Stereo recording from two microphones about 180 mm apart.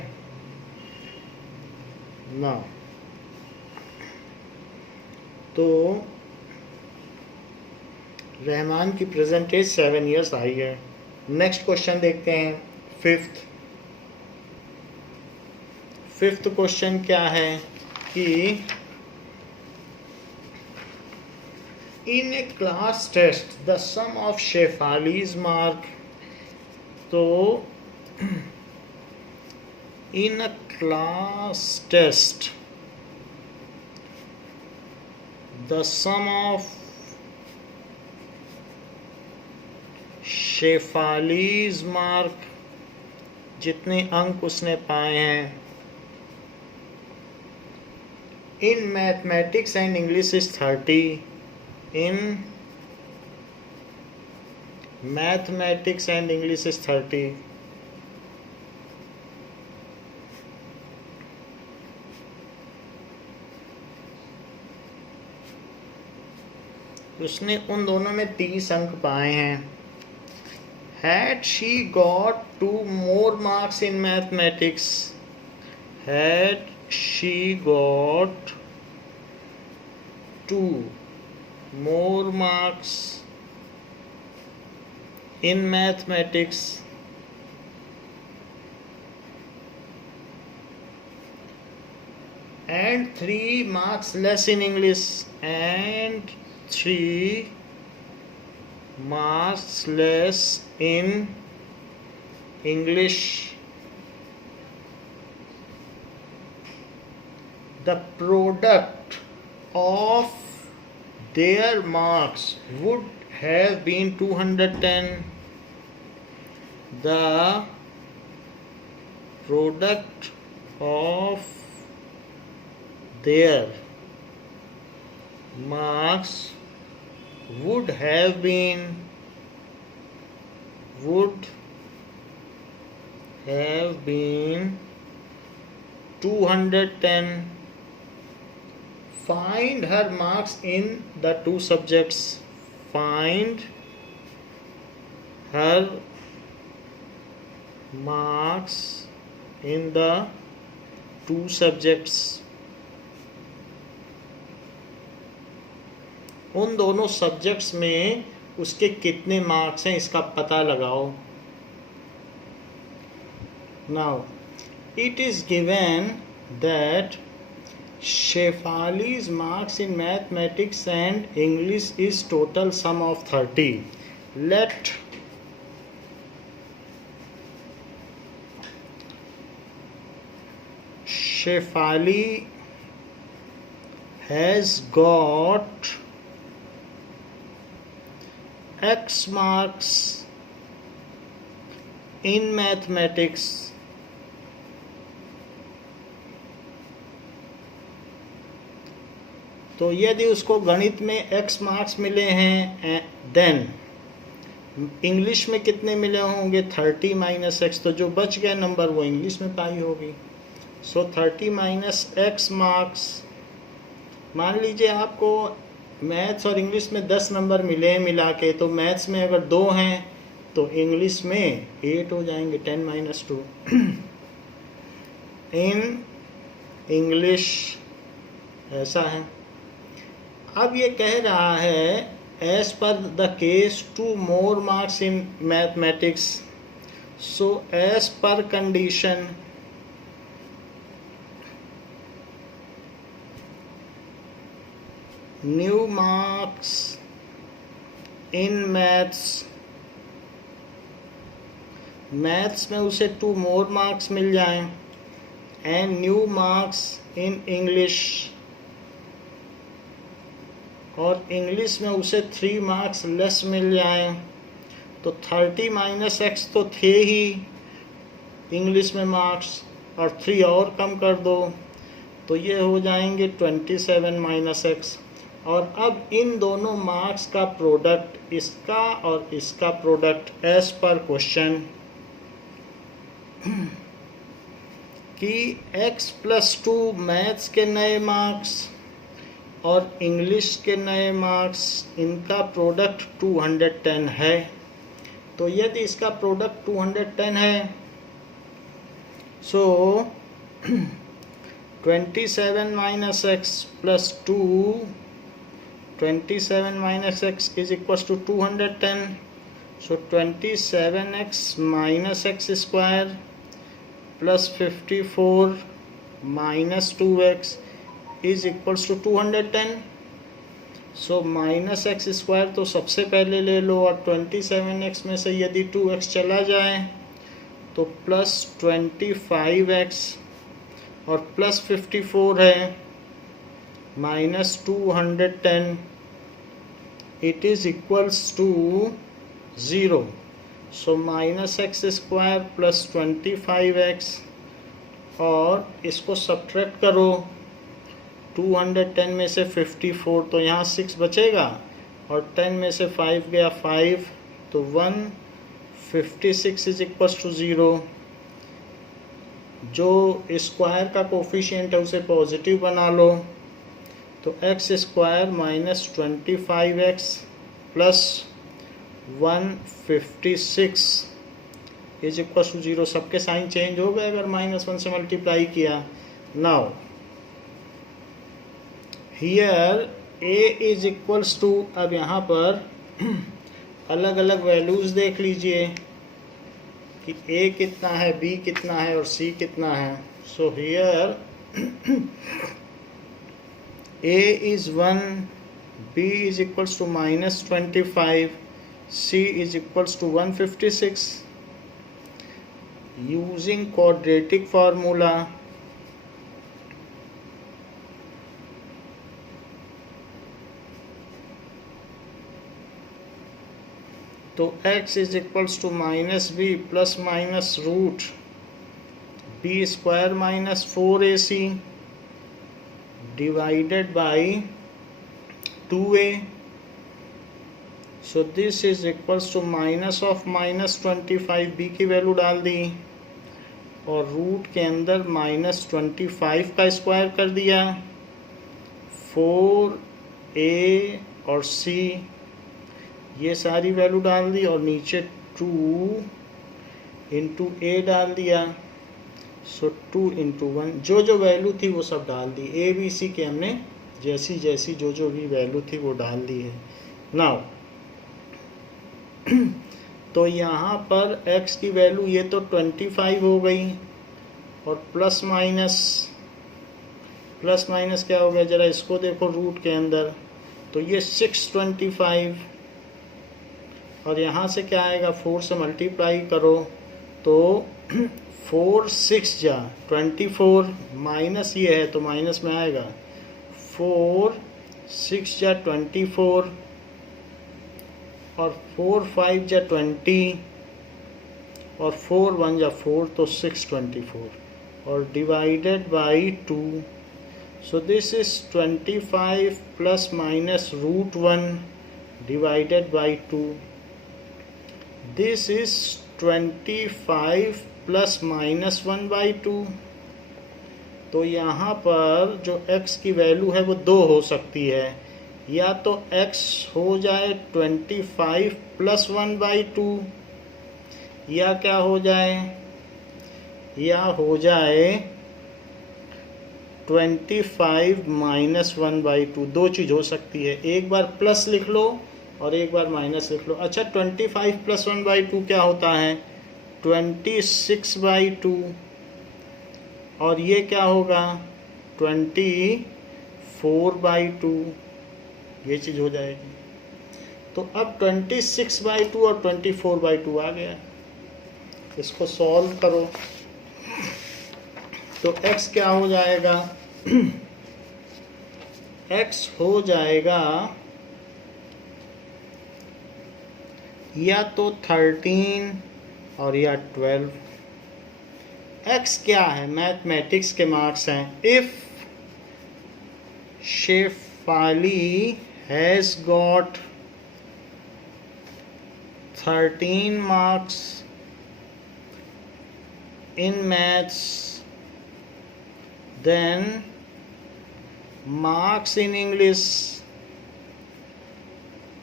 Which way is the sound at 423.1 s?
55° left (ahead or behind).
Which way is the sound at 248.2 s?
50° left (ahead or behind).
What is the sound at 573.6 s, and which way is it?
Speech, 60° left (ahead or behind).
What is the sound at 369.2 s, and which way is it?
Speech, 50° left (ahead or behind).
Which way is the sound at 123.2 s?
55° left (ahead or behind).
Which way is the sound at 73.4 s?
55° left (ahead or behind).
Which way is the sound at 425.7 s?
45° left (ahead or behind).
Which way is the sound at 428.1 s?
55° left (ahead or behind).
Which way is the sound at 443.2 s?
50° left (ahead or behind).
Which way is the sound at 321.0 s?
55° left (ahead or behind).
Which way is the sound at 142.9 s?
55° left (ahead or behind).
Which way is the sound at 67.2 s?
55° left (ahead or behind).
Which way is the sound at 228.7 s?
45° left (ahead or behind).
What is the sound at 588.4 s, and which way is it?
Speech, 55° left (ahead or behind).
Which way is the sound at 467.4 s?
50° left (ahead or behind).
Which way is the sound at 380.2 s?
25° left (ahead or behind).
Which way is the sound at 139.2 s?
60° left (ahead or behind).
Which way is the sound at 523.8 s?
40° left (ahead or behind).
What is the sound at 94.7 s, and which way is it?
Speech, 55° left (ahead or behind).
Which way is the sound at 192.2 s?
50° left (ahead or behind).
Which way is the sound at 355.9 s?
50° left (ahead or behind).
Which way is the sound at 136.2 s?
55° left (ahead or behind).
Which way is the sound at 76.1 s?
55° left (ahead or behind).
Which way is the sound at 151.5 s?
55° left (ahead or behind).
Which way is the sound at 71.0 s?
55° left (ahead or behind).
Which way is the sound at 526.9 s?
50° left (ahead or behind).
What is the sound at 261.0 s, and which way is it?
A man's voice, 50° left (ahead or behind).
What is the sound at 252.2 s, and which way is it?
Speech, 50° left (ahead or behind).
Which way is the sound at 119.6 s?
55° left (ahead or behind).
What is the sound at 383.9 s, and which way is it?
A man's voice, 35° left (ahead or behind).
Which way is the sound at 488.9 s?
50° left (ahead or behind).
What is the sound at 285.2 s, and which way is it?
Speech, 50° left (ahead or behind).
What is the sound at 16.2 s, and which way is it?
Speech, 40° left (ahead or behind).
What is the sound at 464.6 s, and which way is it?
Speech, 45° left (ahead or behind).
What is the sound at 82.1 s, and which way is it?
Speech, 60° left (ahead or behind).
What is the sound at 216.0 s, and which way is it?
Speech, 35° left (ahead or behind).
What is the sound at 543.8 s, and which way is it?
Speech, 45° left (ahead or behind).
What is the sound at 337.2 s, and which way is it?
Speech, 50° left (ahead or behind).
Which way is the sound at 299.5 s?
55° left (ahead or behind).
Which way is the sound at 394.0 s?
55° left (ahead or behind).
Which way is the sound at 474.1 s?
45° left (ahead or behind).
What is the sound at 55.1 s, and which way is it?
Speech, 50° left (ahead or behind).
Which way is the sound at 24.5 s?
60° left (ahead or behind).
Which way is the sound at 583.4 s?
55° left (ahead or behind).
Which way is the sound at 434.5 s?
50° left (ahead or behind).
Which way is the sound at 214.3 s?
50° left (ahead or behind).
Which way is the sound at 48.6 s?
65° left (ahead or behind).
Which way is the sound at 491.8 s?
50° left (ahead or behind).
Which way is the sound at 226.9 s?
50° left (ahead or behind).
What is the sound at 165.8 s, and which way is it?
Speech, 40° left (ahead or behind).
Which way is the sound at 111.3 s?
55° left (ahead or behind).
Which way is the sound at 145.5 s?
55° left (ahead or behind).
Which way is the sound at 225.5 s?
50° left (ahead or behind).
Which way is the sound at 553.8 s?
45° left (ahead or behind).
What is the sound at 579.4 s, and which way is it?
Speech, 60° left (ahead or behind).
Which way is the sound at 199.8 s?
45° left (ahead or behind).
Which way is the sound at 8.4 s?
50° left (ahead or behind).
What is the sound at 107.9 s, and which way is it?
Speech, 65° left (ahead or behind).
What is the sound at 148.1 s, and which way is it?
Speech, 55° left (ahead or behind).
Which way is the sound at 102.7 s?
60° left (ahead or behind).